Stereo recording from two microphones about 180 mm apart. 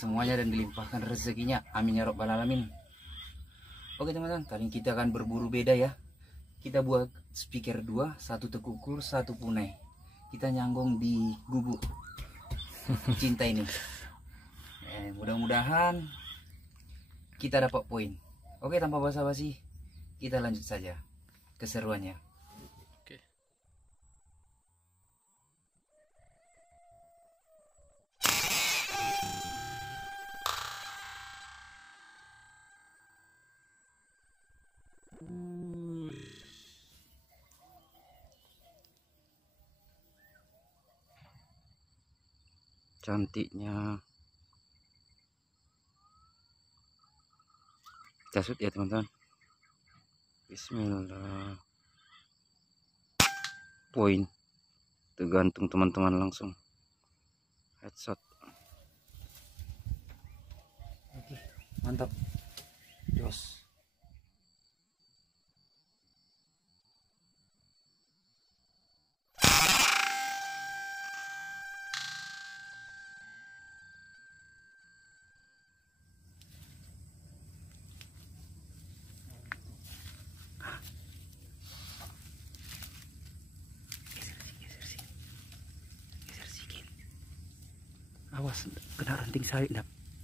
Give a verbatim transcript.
semuanya dan dilimpahkan rezekinya. Amin ya rabbal alamin. Oke teman-teman, kali ini kita akan berburu beda ya. Kita buat speaker dua, satu tekukur, satu punai. Kita nyanggong di gubuk cinta ini. Eh, mudah-mudahan kita dapat poin. Oke, tanpa basa-basi, kita lanjut saja keseruannya. Oke. Cantiknya casut ya teman-teman. Bismillah. Poin tergantung teman-teman langsung headshot. Oke, mantap. Jos. Awas kena ranting sawit.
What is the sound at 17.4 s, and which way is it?
Speech, 5° left (ahead or behind).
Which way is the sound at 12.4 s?
10° left (ahead or behind).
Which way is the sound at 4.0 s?
5° left (ahead or behind).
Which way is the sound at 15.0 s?
40° left (ahead or behind).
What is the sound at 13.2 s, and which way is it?
Speech, centre (ahead or behind).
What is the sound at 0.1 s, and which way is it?
Speech, 5° left (ahead or behind).